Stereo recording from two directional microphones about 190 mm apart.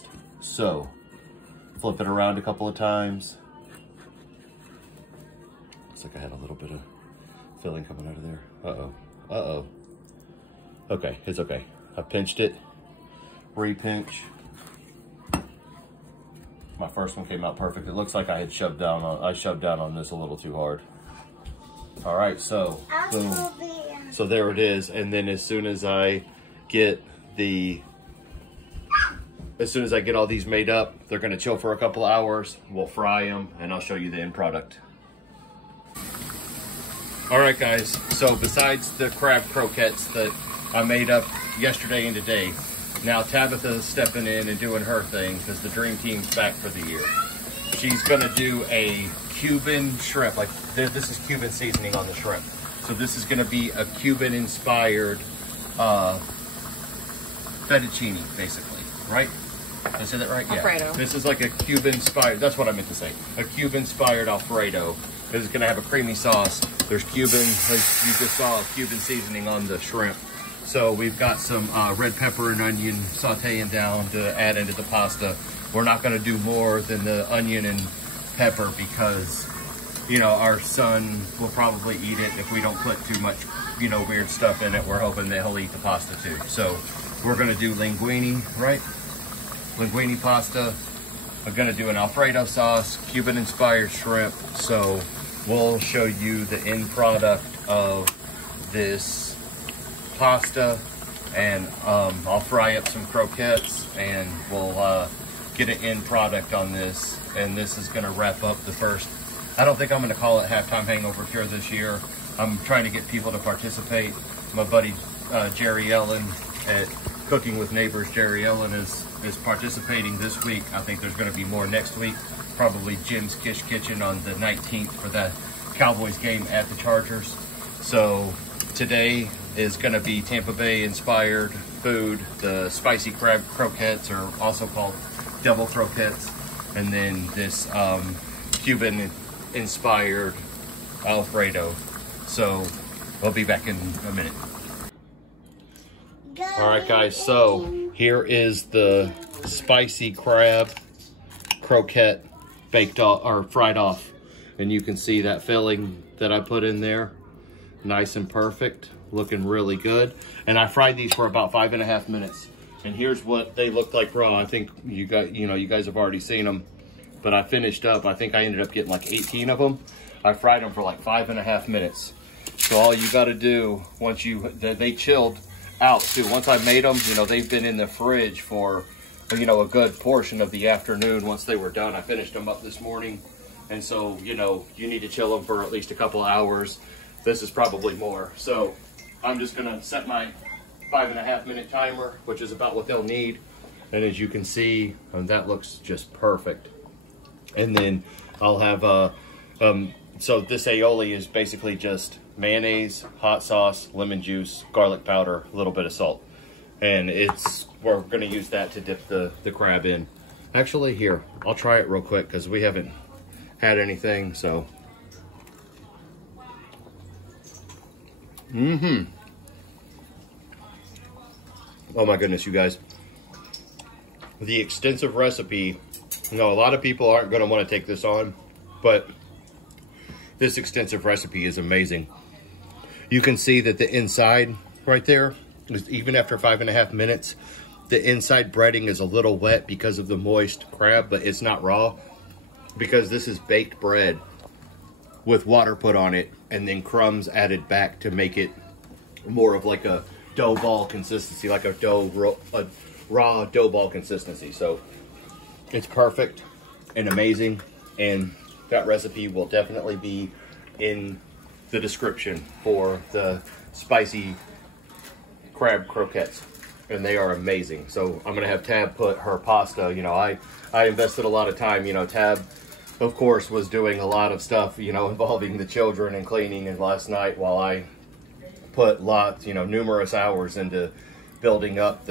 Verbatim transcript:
So, flip it around a couple of times. Looks like I had a little bit of filling coming out of there. Uh-oh, uh-oh. Okay, it's okay. I pinched it, re-pinch. My first one came out perfect. It looks like I had shoved down on, I shoved down on this a little too hard. All right, so, boom. So there it is. And then as soon as I get the, as soon as I get all these made up, they're gonna chill for a couple of hours. We'll fry them and I'll show you the end product. All right, guys. So besides the crab croquettes that I made up yesterday and today, now Tabitha's stepping in and doing her thing because the dream team's back for the year. She's gonna do a Cuban shrimp. Like this is Cuban seasoning on the shrimp. So this is gonna be a Cuban inspired uh, fettuccine, basically, right? Did I say that right? Alfredo. Yeah. This is like a Cuban inspired, that's what I meant to say. A Cuban inspired Alfredo. This is gonna have a creamy sauce. There's Cuban, as you just saw, Cuban seasoning on the shrimp. So we've got some uh, red pepper and onion sauteing down to add into the pasta. We're not gonna do more than the onion and pepper because, you know, our son will probably eat it if we don't put too much, you know, weird stuff in it. We're hoping that he'll eat the pasta too. So we're gonna do linguine, right? Linguine pasta. I'm gonna do an Alfredo sauce, Cuban inspired shrimp. So we'll show you the end product of this pasta, and um, I'll fry up some croquettes and we'll uh, get an end product on this. And this is gonna wrap up the first, I don't think I'm gonna call it Halftime Hangover Cure this year. I'm trying to get people to participate. My buddy uh, Jerry Ellen at Cooking with Neighbors, Jerry Ellen is, is participating this week. I think there's gonna be more next week. Probably Jim's Kish Kitchen on the nineteenth for the Cowboys game at the Chargers. So today is gonna be Tampa Bay inspired food. The spicy crab croquettes are also called devil croquettes. And then this um, Cuban inspired Alfredo. So we'll be back in a minute. All right, guys, so here is the spicy crab croquette baked off or fried off. And you can see that filling that I put in there, nice and perfect, looking really good. And I fried these for about five and a half minutes. And here's what they look like raw. I think you got, you know, you guys have already seen them, but I finished up. I think I ended up getting like eighteen of them. I fried them for like five and a half minutes. So all you got to do once you, they chilled out too. Once I made them, you know, they've been in the fridge for, you know, a good portion of the afternoon. Once they were done, I finished them up this morning. And so, you know, you need to chill them for at least a couple of hours. This is probably more. So I'm just gonna set my five and a half minute timer, which is about what they'll need. And as you can see, um, that looks just perfect. And then I'll have, uh, um, so this aioli is basically just mayonnaise, hot sauce, lemon juice, garlic powder, a little bit of salt. And it's, we're gonna use that to dip the, the crab in. Actually, here, I'll try it real quick because we haven't had anything, so. Mm-hmm. Oh my goodness, you guys. The extensive recipe, you know, a lot of people aren't gonna wanna take this on, but this extensive recipe is amazing. You can see that the inside right there, even after five and a half minutes, the inside breading is a little wet because of the moist crab, but it's not raw because this is baked bread with water put on it and then crumbs added back to make it more of like a dough ball consistency, like a dough, a raw dough ball consistency. So it's perfect and amazing. And that recipe will definitely be in the description for the spicy crab croquettes, and they are amazing. So I'm gonna have Tab put her pasta, you know, I, I invested a lot of time, you know, Tab, of course, was doing a lot of stuff, you know, involving the children and cleaning and last night while I put lots, you know, numerous hours into building up the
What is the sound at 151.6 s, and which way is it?
Speech, 40° left (ahead or behind).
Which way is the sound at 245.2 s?
50° left (ahead or behind).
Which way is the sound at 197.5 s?
35° left (ahead or behind).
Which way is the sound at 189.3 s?
35° left (ahead or behind).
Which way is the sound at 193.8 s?
35° left (ahead or behind).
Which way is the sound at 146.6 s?
35° left (ahead or behind).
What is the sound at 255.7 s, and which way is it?
Speech, 50° left (ahead or behind).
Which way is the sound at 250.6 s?
35° left (ahead or behind).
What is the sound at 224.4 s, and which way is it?
Speech, 45° left (ahead or behind).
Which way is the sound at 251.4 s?
50° left (ahead or behind).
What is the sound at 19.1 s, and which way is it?
Speech, 10° right (ahead or behind).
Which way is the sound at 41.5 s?
10° right (ahead or behind).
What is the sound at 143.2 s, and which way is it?
Speech, 5° left (ahead or behind).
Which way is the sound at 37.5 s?
5° right (ahead or behind).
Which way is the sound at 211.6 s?
45° left (ahead or behind).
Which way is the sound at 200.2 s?
40° left (ahead or behind).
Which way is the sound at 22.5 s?
10° right (ahead or behind).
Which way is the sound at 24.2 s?
10° right (ahead or behind).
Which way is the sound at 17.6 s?
10° left (ahead or behind).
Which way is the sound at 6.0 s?
10° right (ahead or behind).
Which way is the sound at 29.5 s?
5° right (ahead or behind).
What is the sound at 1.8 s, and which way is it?
Speech, 10° right (ahead or behind).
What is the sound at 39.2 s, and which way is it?
Speech, 10° right (ahead or behind).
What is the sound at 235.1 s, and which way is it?
Speech, 45° left (ahead or behind).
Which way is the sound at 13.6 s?
10° right (ahead or behind).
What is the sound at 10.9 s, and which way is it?
Speech, 10° right (ahead or behind).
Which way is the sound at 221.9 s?
50° left (ahead or behind).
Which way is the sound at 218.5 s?
50° left (ahead or behind).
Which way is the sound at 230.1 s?
50° left (ahead or behind).